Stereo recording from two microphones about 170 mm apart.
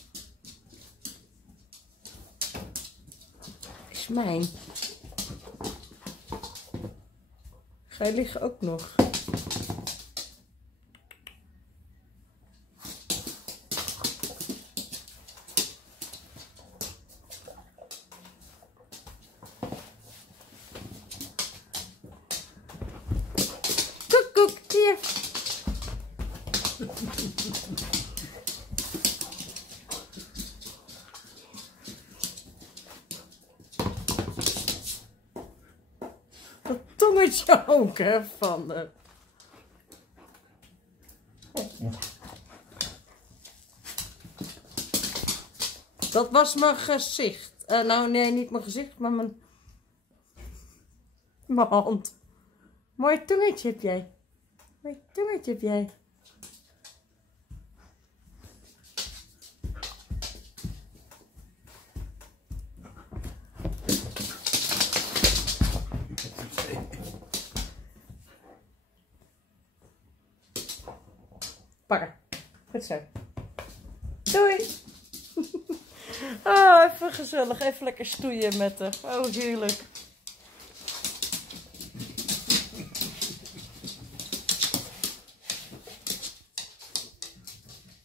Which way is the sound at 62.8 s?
10° right (ahead or behind).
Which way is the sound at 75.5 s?
15° left (ahead or behind).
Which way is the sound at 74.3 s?
15° left (ahead or behind).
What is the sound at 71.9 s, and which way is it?
Speech, 20° left (ahead or behind).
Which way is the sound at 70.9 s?
20° right (ahead or behind).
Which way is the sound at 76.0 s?
5° right (ahead or behind).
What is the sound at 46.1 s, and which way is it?
Speech, 30° left (ahead or behind).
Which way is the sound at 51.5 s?
25° left (ahead or behind).